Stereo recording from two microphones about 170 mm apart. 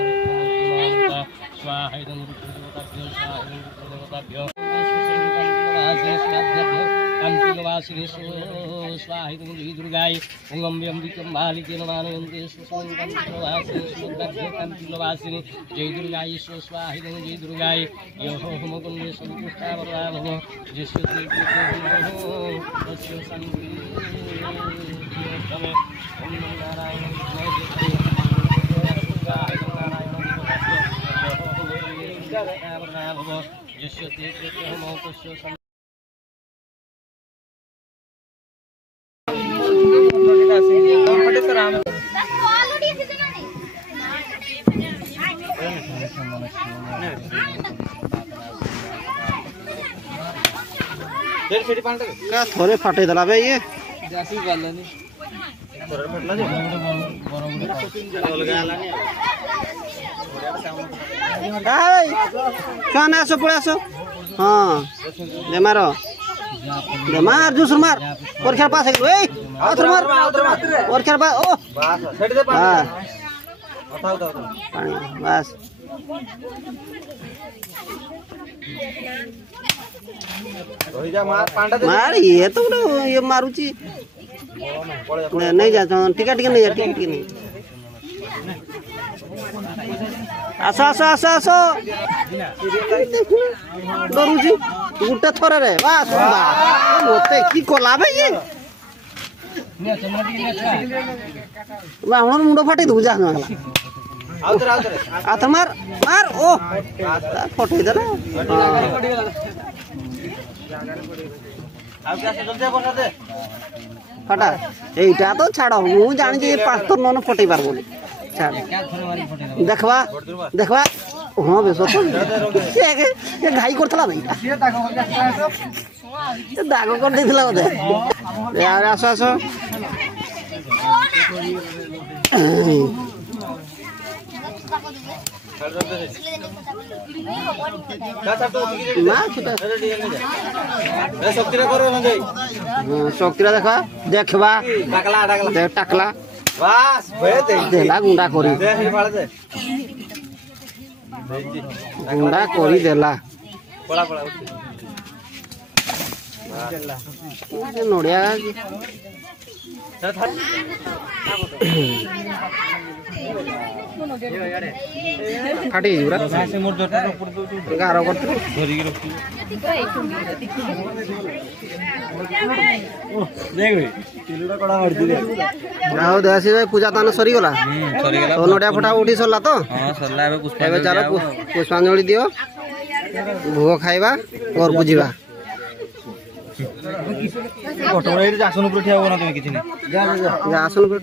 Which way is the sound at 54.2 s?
40° right (ahead or behind).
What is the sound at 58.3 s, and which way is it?
Speech, 50° right (ahead or behind).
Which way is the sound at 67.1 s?
20° right (ahead or behind).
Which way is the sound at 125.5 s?
25° right (ahead or behind).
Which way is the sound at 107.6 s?
20° right (ahead or behind).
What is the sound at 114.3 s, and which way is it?
Speech, 20° right (ahead or behind).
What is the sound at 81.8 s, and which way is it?
Speech, 15° right (ahead or behind).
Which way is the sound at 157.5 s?
15° right (ahead or behind).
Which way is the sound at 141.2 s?
45° right (ahead or behind).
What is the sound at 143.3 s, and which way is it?
Speech, 20° right (ahead or behind).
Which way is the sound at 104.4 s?
40° right (ahead or behind).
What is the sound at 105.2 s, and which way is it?
Speech, 20° right (ahead or behind).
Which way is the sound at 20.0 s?
20° right (ahead or behind).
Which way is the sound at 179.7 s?
65° right (ahead or behind).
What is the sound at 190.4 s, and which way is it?
Speech, 10° right (ahead or behind).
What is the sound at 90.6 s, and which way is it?
Speech, 15° right (ahead or behind).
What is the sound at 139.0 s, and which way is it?
Speech, 30° right (ahead or behind).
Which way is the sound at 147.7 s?
20° right (ahead or behind).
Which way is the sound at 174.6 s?
20° right (ahead or behind).